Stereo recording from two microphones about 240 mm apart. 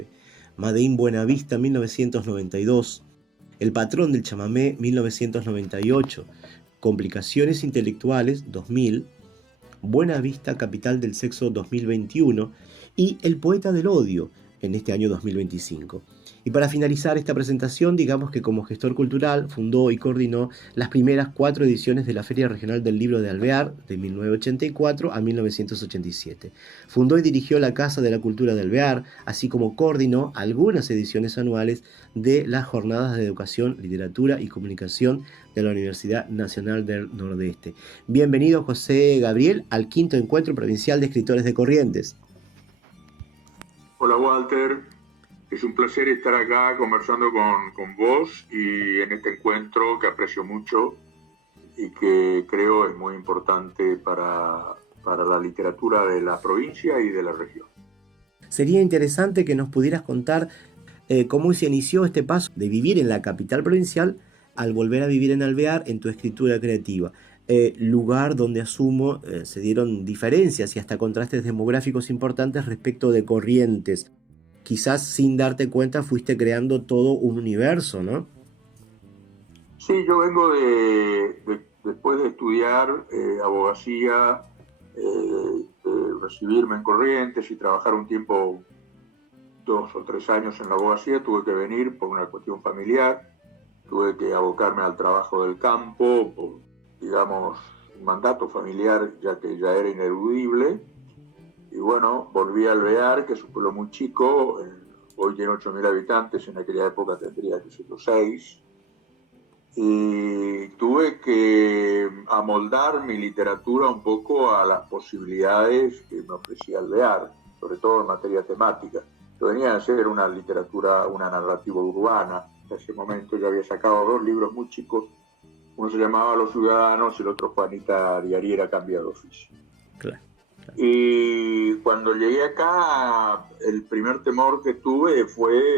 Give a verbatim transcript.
Made in Buenavista mil novecientos noventa y dos, El patrón del chamamé mil novecientos noventa y ocho, Complicaciones intelectuales dos mil, Buenavista, capital del sexo dos mil veintiuno y El poeta del odio en este año dos mil veinticinco. Y para finalizar esta presentación, digamos que como gestor cultural fundó y coordinó las primeras cuatro ediciones de la Feria Regional del Libro de Alvear de mil novecientos ochenta y cuatro a mil novecientos ochenta y siete. Fundó y dirigió la Casa de la Cultura de Alvear, así como coordinó algunas ediciones anuales de las Jornadas de Educación, Literatura y Comunicación de la Universidad Nacional del Nordeste. Bienvenido, José Gabriel, al quinto Encuentro Provincial de Escritores de Corrientes. Hola, Walter. Es un placer estar acá conversando con, con vos y en este encuentro que aprecio mucho y que creo es muy importante para, para la literatura de la provincia y de la región. Sería interesante que nos pudieras contar eh, cómo se inició este paso de vivir en la capital provincial al volver a vivir en Alvear en tu escritura creativa. Eh, lugar donde asumo eh, se dieron diferencias y hasta contrastes demográficos importantes respecto de Corrientes. Quizás sin darte cuenta fuiste creando todo un universo, ¿no? Sí, yo vengo de, de después de estudiar eh, abogacía, eh, de recibirme en Corrientes y trabajar un tiempo, dos o tres años en la abogacía, tuve que venir por una cuestión familiar, tuve que abocarme al trabajo del campo, por, digamos, un mandato familiar, ya que ya era ineludible. Y bueno, volví a Alvear, que es un pueblo muy chico, hoy tiene ocho mil habitantes, en aquella época tendría, que ser, seis. Y tuve que amoldar mi literatura un poco a las posibilidades que me ofrecía Alvear, sobre todo en materia temática. Yo venía a hacer una literatura, una narrativa urbana. En ese momento yo había sacado dos libros muy chicos. Uno se llamaba Los Ciudadanos y el otro Juanita Diariera Cambia de Oficio. Claro. Y cuando llegué acá, el primer temor que tuve fue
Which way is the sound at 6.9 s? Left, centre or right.
Centre.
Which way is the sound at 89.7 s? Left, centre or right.
Right.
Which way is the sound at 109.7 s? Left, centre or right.
Right.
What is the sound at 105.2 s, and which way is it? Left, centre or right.
Mantra, right.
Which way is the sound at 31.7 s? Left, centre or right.
Right.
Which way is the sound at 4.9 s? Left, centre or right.
Centre.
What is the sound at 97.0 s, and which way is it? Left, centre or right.
Mantra, right.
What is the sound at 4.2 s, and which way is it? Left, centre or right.
Speech, centre.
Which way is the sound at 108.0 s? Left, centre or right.
Right.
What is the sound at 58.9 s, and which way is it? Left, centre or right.
A man's voice, centre.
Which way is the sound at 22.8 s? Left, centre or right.
Right.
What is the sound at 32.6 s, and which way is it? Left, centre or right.
Speech, centre.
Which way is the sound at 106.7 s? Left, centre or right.
Right.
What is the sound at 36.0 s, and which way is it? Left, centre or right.
Speech, centre.